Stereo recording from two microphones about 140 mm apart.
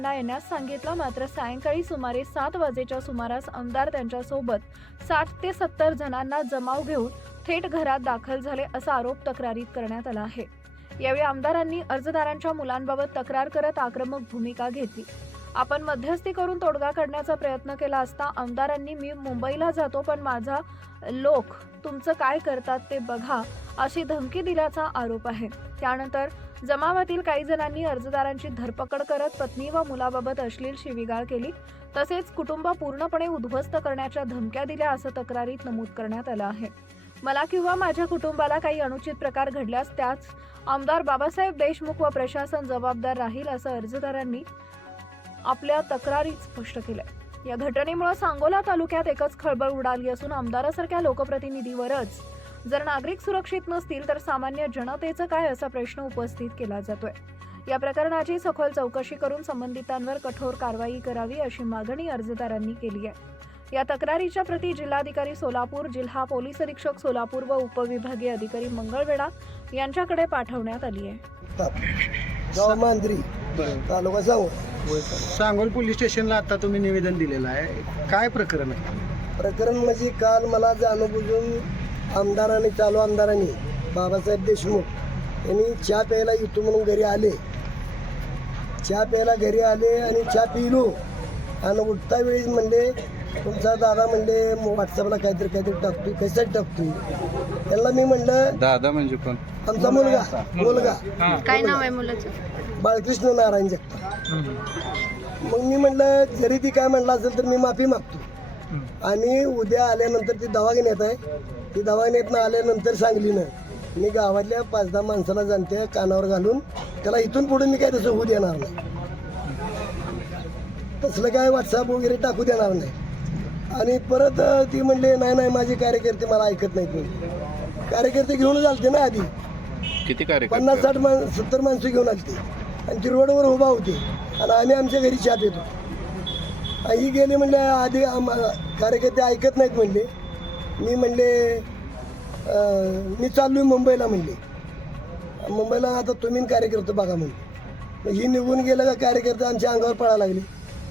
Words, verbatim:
येण्यास सांगितलं. मात्र सायंकाळी सुमारे सात वाजेच्या सुमारास आमदार त्यांच्यासोबत साठ ते सत्तर जणांना जमाव घेऊन थेट घरात दाखल झाले असा आरोप तक्रारीत करण्यात आला आहे. यावेळी आमदारांनी अर्जदारांच्या मुलांबाबत तक्रार करत आक्रमक भूमिका घेतली. आपण मध्यस्थी करून तोडगा काढण्याचा प्रयत्न केला असता आमदारांनी मी मुंबईला जातो पण माझा लोक तुमचं काय करतात ते बघा अशी धमकी दिल्याचा आरोप आहे. त्यानंतर जमावातील काही जणांनी अर्जदारांची धरपकड करत पत्नी व मुलाबाबत अश्लील शिवीगाळ केली. तसेच कुटुंब पूर्णपणे उद्ध्वस्त करण्याच्या धमक्या दिल्या असं तक्रारीत नमूद करण्यात आलं आहे. मला किंवा माझ्या कुटुंबाला काही अनुचित प्रकार घडल्यास त्याच आमदार बाबासाहेब देशमुख व प्रशासन जबाबदार राहील असं अर्जदारांनी आपल्या तक्रारीत स्पष्ट केलंय. या घटनेमुळे सांगोला तालुक्यात एकच खळबळ उडाली असून आमदारासारख्या लोकप्रतिनिधीवरच जर नागरिक सुरक्षित नसतील तर सामान्य जनतेचं काय असा प्रश्न उपस्थित केला जातोय. या प्रकरणाची सखोल चौकशी करून संबंधितांवर कठोर कारवाई करावी अशी मागणी अर्जदारांनी केली आहे. या तक्रारीच्या प्रती जिल्हाधिकारी सोलापूर, जिल्हा पोलीस अधीक्षक सोलापूर व उपविभागीय अधिकारी मंगळवेढा यांच्याकडे पाठवण्यात आली आहे. गाव मांजरी तालुका सांगोल पोलीस स्टेशनला आता तुम्ही निवेदन दिलेलं आहे, काय प्रकरण आहे? प्रकरण म्हणजे काल मला जाणून आमदारांनी चालू आमदारांनी बाबासाहेब देशमुख यांनी चहा प्यायला येतो म्हणून घरी आले. चहा प्यायला घरी आले आणि चहा पिलो आणि उठता वेळी म्हणले तुमचा दादा म्हणले व्हॉट्सअपला काहीतरी काहीतरी टाकतोय, कशासाठी टाकतोय? त्यांना मी म्हणलं दादा म्हणजे कोण? आमचा मुलगा मुलगा काय नाव आहे मुलाचं? बाळकृष्ण नारायण जगताप. मग मी म्हणलं जरी ती काय म्हणलं असेल तर मी माफी मागतो आणि उद्या आल्यानंतर ती दवाखान्यात आहे, ती दवाखान्यातनं आल्यानंतर सांगलीनं मी गावातल्या पाच दहा माणसाला जाणत्या कानावर घालून त्याला इथून पुढे मी काय तसं होऊ देणार नाही, तसलं काय व्हॉट्सअप वगैरे टाकू देणार नाही. आणि परत ती म्हणले नाही नाही माझे कार्यकर्ते मला ऐकत नाहीत. मी कार्यकर्ते घेऊन आलते ना आधी किती कार्यकर्ते पन्नास साठ मान सत्तर माणसं घेऊन आलते आणि ती रोडवर उभा होते आणि आम्ही आमच्या घरी चहा पितो. ही गेले म्हणले आधी कार्यकर्ते ऐकत नाहीत म्हणले. मी म्हणले मी चाललोय मुंबईला म्हणले, मुंबईला आता तुम्ही कार्यकर्ते बघा म्हणले. ही निघून गेलं का कार्यकर्ते आमच्या अंगावर पळायला लागले.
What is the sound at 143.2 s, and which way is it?
Music, 40° left (ahead or behind).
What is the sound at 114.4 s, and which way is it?
Speech, 40° left (ahead or behind).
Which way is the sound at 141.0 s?
40° left (ahead or behind).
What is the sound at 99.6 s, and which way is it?
A man's voice, 45° left (ahead or behind).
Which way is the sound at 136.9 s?
40° left (ahead or behind).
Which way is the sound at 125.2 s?
45° left (ahead or behind).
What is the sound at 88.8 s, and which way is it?
Speech, 45° left (ahead or behind).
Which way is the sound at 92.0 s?
45° left (ahead or behind).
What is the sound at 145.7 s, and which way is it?
Music, 40° left (ahead or behind).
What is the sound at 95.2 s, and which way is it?
Speech, 45° left (ahead or behind).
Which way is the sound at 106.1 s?
45° left (ahead or behind).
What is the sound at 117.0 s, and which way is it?
Speech, 40° left (ahead or behind).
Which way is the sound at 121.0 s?
40° left (ahead or behind).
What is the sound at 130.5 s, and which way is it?
Music, 40° left (ahead or behind).